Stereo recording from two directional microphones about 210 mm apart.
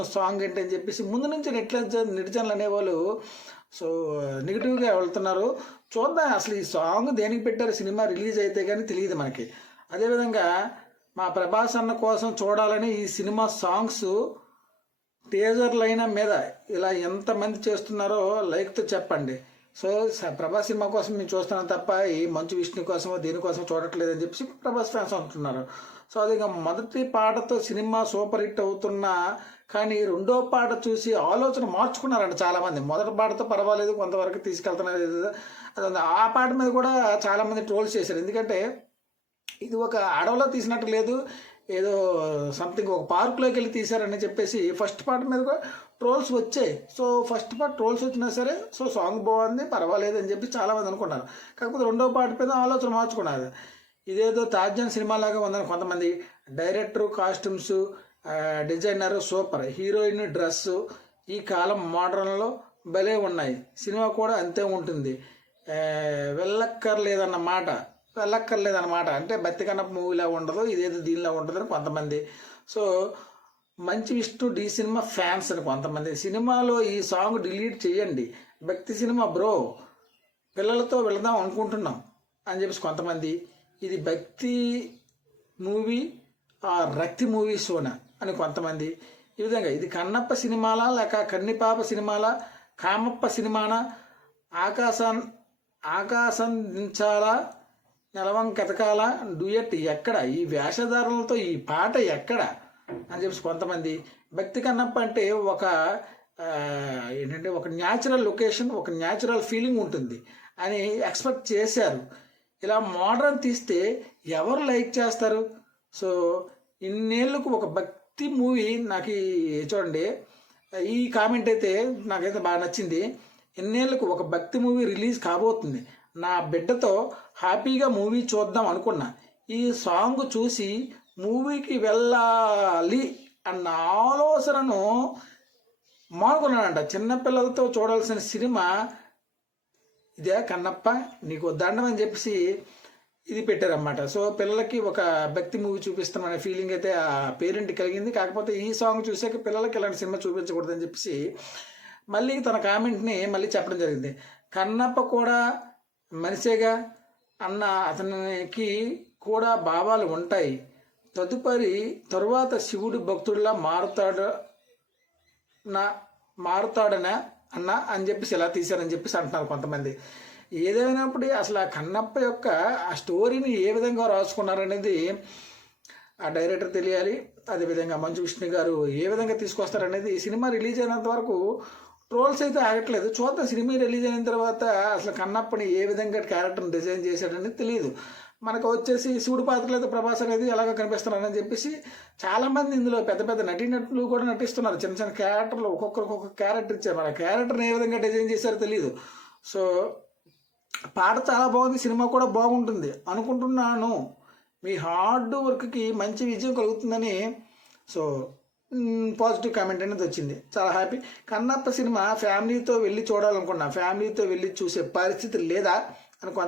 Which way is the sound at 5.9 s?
Centre (ahead or behind).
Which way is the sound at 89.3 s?
5° left (ahead or behind).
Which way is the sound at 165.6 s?
5° left (ahead or behind).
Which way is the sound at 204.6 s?
5° left (ahead or behind).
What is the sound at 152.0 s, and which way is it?
Speech, 5° left (ahead or behind).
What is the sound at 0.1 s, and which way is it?
Speech, centre (ahead or behind).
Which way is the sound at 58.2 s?
5° left (ahead or behind).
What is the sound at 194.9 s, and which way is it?
Speech, 5° left (ahead or behind).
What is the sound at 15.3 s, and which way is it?
Speech, 5° left (ahead or behind).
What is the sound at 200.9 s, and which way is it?
Speech, 5° left (ahead or behind).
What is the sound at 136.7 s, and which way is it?
Speech, 5° left (ahead or behind).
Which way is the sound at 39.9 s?
5° left (ahead or behind).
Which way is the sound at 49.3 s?
5° left (ahead or behind).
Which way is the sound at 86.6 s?
5° left (ahead or behind).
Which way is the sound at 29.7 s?
5° left (ahead or behind).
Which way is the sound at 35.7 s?
5° left (ahead or behind).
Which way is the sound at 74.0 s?
5° left (ahead or behind).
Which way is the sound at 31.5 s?
5° left (ahead or behind).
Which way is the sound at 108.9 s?
5° left (ahead or behind).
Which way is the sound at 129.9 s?
5° left (ahead or behind).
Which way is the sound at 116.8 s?
5° left (ahead or behind).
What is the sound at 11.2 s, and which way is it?
Speech, 5° left (ahead or behind).